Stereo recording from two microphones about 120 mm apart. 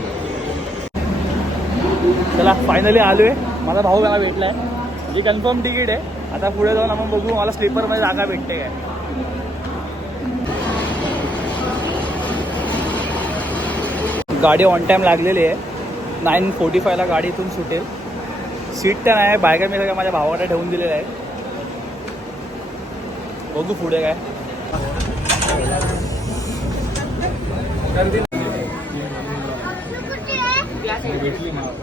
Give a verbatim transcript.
चला फायनली आलो आहे. माझा भाऊ मला भेटलाय, जी कन्फर्म तिकीट आहे. आता पुढे जाऊन आपण बघू मला स्लीपरमध्ये जागा भेटते काय. गाडी ऑन टाईम लागलेली आहे. नाईन फोर्टी फायला गाडी इथून सुटेल. सीट तर नाही, बायका मी सगळ्या माझ्या भावाकडे ठेवून दिलेलं आहे. बघू पुढे काय. भेटली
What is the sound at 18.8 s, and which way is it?
Speech, 20° right (ahead or behind).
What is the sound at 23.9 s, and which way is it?
Speech, 15° right (ahead or behind).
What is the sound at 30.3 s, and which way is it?
Vehicle, 10° left (ahead or behind).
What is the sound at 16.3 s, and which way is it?
Speech, 15° right (ahead or behind).